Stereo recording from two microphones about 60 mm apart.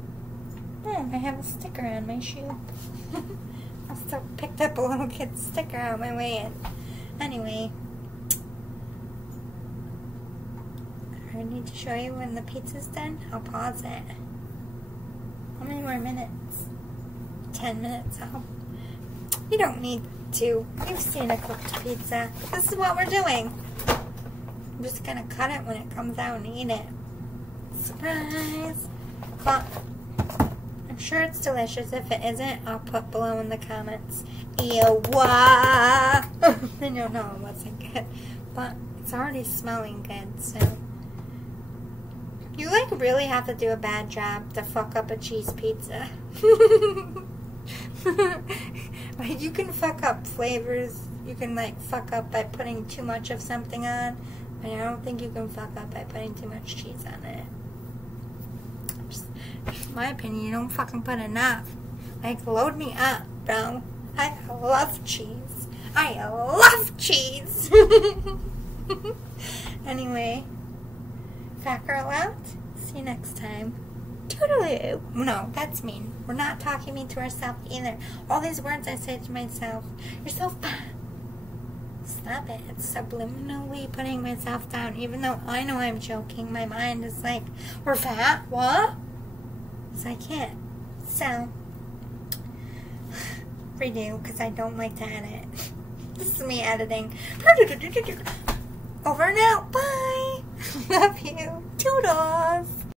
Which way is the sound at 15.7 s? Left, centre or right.
Right.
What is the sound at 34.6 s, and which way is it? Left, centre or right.
A child's voice, right.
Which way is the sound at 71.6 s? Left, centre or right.
Centre.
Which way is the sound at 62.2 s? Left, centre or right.
Centre.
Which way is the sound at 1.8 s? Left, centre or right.
Centre.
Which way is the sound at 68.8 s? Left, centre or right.
Centre.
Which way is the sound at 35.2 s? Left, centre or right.
Centre.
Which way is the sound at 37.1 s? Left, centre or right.
Centre.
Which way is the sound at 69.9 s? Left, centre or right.
Centre.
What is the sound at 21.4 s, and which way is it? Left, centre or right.
A woman's voice, centre.